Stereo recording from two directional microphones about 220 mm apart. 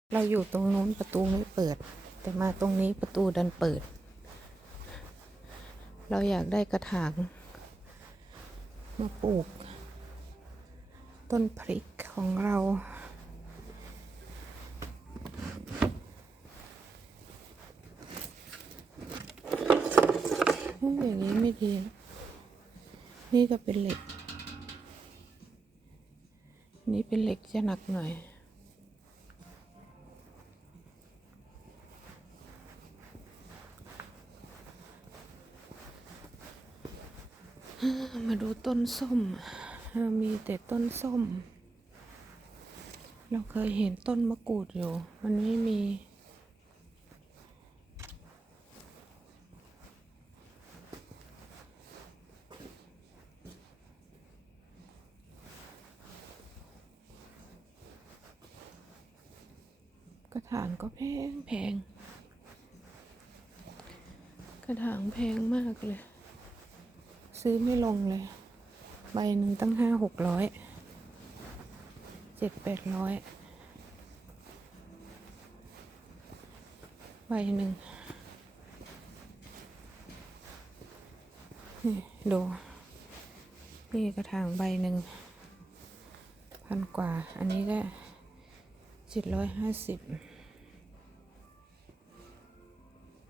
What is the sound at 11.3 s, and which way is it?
A woman's voice, 10° right (ahead or behind).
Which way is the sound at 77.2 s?
5° right (ahead or behind).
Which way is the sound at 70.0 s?
10° right (ahead or behind).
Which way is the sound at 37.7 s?
Centre (ahead or behind).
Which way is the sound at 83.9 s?
Centre (ahead or behind).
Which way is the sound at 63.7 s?
50° right (ahead or behind).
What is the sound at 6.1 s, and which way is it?
Speech, 5° left (ahead or behind).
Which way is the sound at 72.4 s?
10° right (ahead or behind).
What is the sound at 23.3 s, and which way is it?
Speech, 20° right (ahead or behind).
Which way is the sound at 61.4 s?
5° right (ahead or behind).